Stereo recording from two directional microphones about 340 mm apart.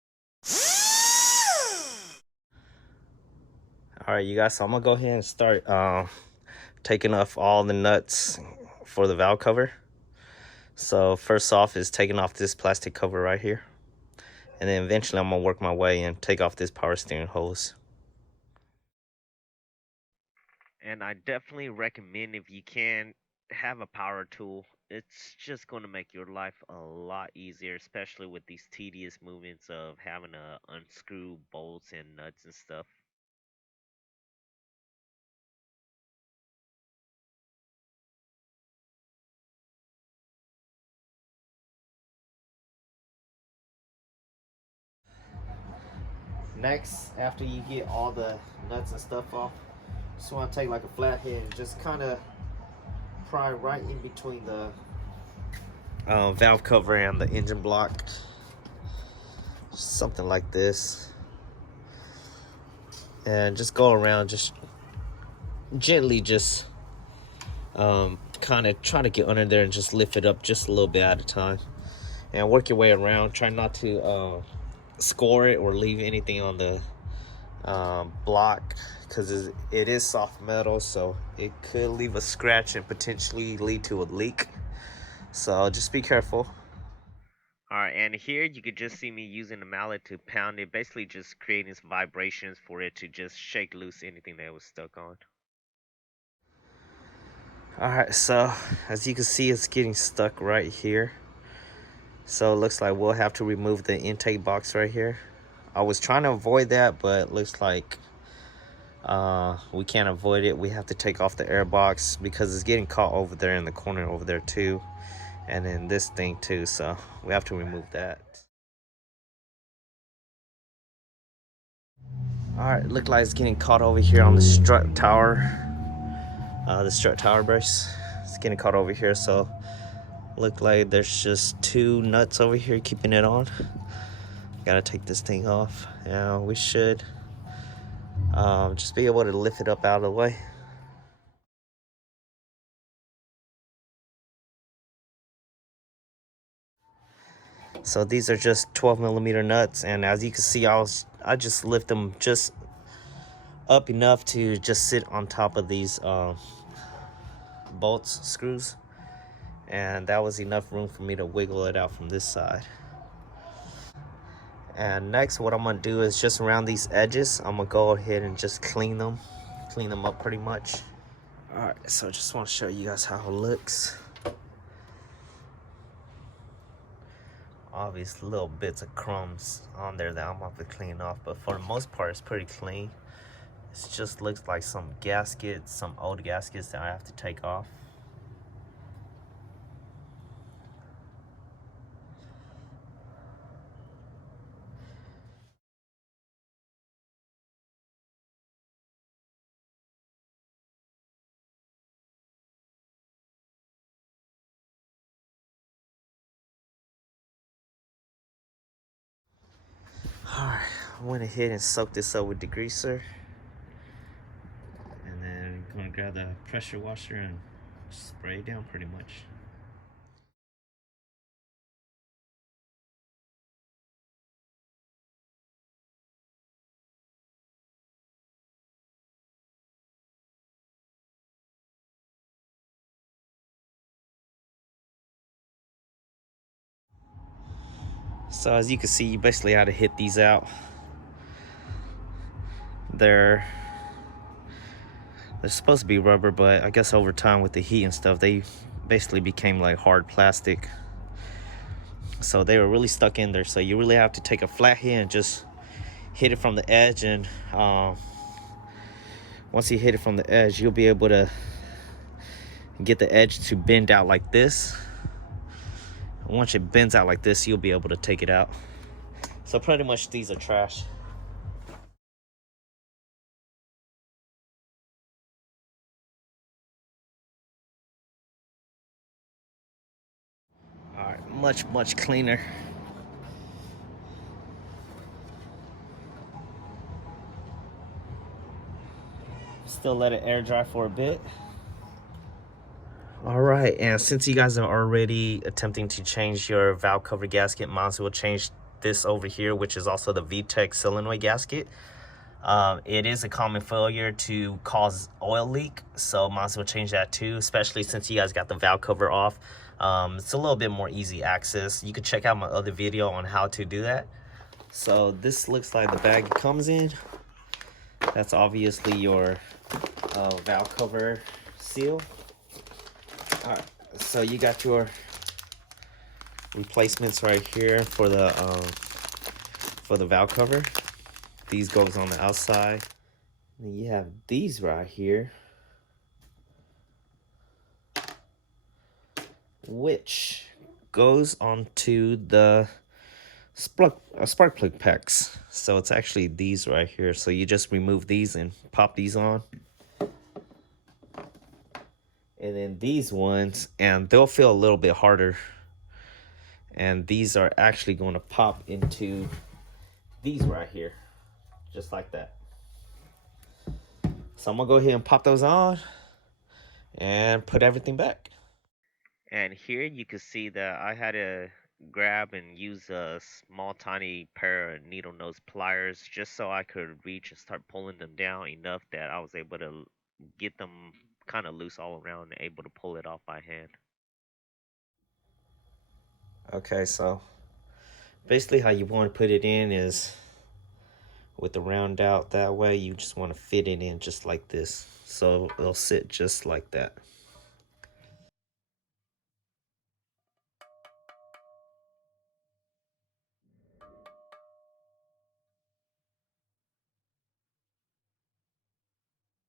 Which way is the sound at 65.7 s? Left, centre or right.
Centre.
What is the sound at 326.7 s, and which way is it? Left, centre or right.
Speech, right.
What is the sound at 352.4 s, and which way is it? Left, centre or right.
Speech, centre.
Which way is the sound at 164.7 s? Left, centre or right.
Centre.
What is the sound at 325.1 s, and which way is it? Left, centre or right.
Crumpling, centre.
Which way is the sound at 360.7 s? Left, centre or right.
Centre.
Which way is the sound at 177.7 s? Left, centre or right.
Centre.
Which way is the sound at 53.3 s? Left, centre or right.
Centre.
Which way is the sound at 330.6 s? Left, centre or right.
Centre.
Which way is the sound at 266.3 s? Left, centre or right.
Right.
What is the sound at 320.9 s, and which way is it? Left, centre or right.
Speech, right.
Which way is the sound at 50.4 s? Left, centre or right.
Centre.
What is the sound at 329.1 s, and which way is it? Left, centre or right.
Crumpling, centre.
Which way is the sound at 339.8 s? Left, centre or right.
Right.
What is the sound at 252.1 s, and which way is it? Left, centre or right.
Speech, right.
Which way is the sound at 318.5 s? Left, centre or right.
Right.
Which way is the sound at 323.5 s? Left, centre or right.
Right.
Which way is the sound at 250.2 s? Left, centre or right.
Right.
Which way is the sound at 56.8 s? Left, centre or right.
Centre.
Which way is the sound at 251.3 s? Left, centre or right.
Right.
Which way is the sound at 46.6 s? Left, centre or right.
Right.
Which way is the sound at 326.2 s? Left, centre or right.
Centre.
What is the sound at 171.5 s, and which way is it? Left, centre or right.
Speech, right.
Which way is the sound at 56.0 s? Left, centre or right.
Right.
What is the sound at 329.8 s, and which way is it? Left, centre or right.
Speech, right.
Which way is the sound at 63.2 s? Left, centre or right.
Centre.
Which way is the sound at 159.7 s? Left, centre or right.
Centre.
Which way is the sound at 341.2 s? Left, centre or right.
Right.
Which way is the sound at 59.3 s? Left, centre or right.
Centre.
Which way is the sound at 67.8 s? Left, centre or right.
Centre.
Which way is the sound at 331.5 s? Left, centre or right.
Right.